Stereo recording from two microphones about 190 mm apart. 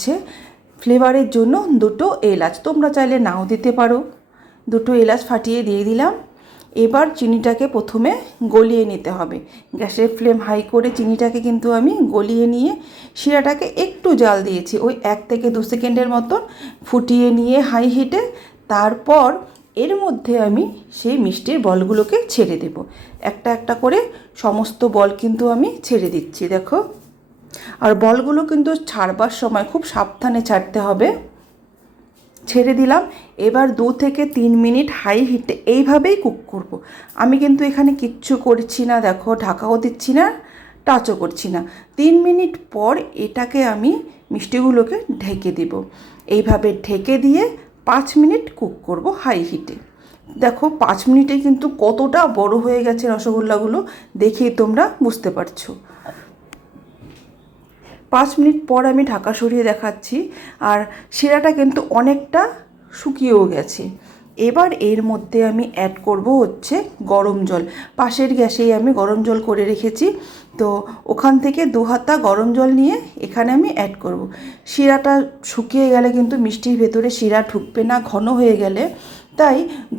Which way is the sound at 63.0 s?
5° right (ahead or behind).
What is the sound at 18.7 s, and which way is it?
A woman's voice, 20° left (ahead or behind).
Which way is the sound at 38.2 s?
Centre (ahead or behind).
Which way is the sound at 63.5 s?
15° left (ahead or behind).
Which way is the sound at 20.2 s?
5° right (ahead or behind).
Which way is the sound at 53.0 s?
Centre (ahead or behind).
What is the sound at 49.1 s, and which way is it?
Speech, 15° left (ahead or behind).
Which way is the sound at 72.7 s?
15° left (ahead or behind).